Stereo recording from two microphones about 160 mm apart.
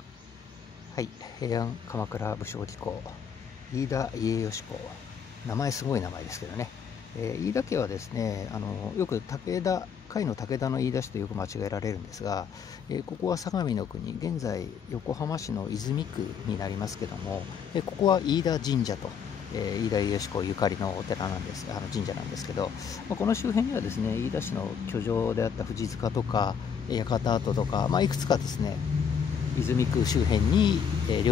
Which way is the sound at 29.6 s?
20° left (ahead or behind).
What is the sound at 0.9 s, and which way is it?
Speech, 20° left (ahead or behind).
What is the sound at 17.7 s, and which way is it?
Speech, 25° left (ahead or behind).